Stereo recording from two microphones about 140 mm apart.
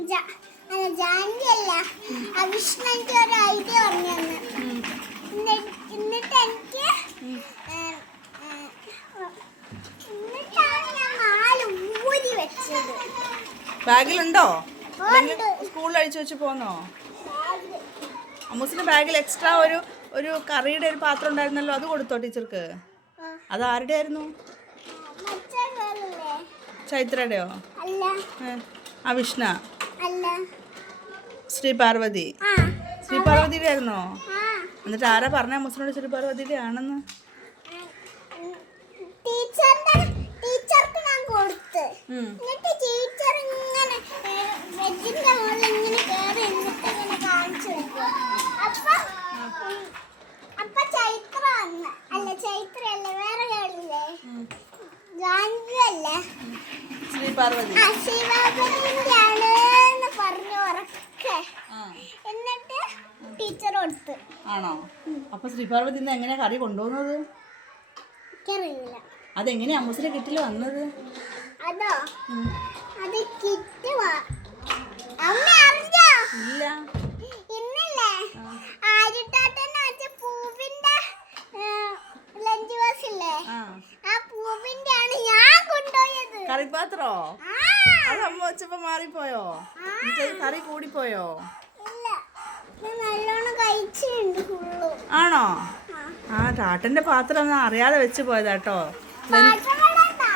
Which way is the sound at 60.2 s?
15° left (ahead or behind).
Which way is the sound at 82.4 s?
20° left (ahead or behind).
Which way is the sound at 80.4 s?
20° left (ahead or behind).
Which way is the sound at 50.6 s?
15° left (ahead or behind).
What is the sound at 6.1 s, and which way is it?
A child's voice, 15° left (ahead or behind).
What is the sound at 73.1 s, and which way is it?
A child's voice, 20° left (ahead or behind).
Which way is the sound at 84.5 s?
20° left (ahead or behind).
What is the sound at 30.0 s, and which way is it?
A child's voice, 20° left (ahead or behind).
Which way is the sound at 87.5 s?
15° left (ahead or behind).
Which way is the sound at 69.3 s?
40° right (ahead or behind).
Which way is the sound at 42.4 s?
25° left (ahead or behind).